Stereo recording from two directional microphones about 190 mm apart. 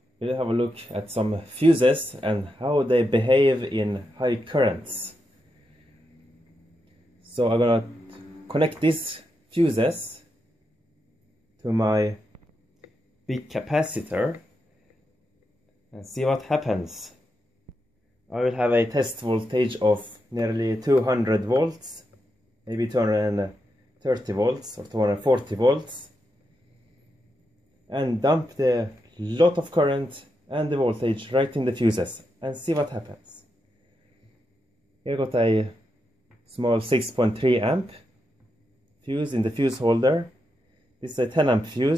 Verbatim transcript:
We'll have a look at some fuses and how they behave in high currents. So I'm gonna connect these fuses to my big capacitor and see what happens. I will have a test voltage of nearly two hundred volts, maybe two hundred thirty volts or two hundred forty volts, and dump the lot of current and the voltage right in the fuses and see what happens. Here I got a small six point three amp fuse in the fuse holder. This is a ten amp fuse.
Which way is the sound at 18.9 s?
25° right (ahead or behind).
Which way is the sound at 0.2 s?
30° right (ahead or behind).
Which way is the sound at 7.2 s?
25° right (ahead or behind).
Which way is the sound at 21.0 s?
20° right (ahead or behind).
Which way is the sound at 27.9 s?
20° right (ahead or behind).